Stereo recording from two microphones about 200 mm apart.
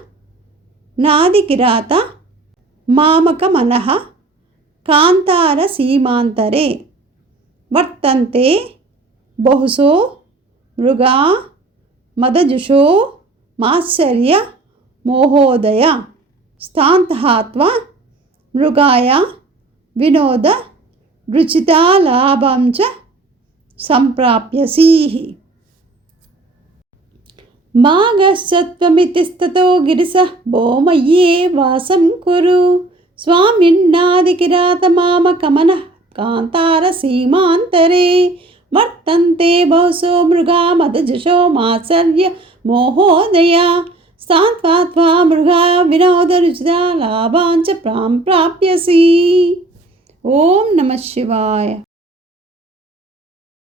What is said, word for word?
నాదికిరాత మామక మనః కాంతార సీమాంతరే వర్తంతే బహుశో మృగా మదజుషో మాశ్చర్య మోహోదయ స్థాంతహాత్వ మృగాయ వినోద రుచితాలాభం చ సంప్రాప్యసీః. మాగశ్చత్వమితిస్తతో గిరిసః భోమయ్యే వాసం కురు స్వామిన్నాదికిరాత మామక మనః కాంతార సీమాంతరే వర్తంతే బహుశో మృగా మదజుషో మాత్సర్య మోహోదయ స్థాత్వా మృగా వినోద రుచితా లాభాంచ ప్రాప్యసి. ఓం నమః శివాయ.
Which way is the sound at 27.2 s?
25° right (ahead or behind).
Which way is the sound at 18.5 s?
25° right (ahead or behind).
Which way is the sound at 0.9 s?
25° right (ahead or behind).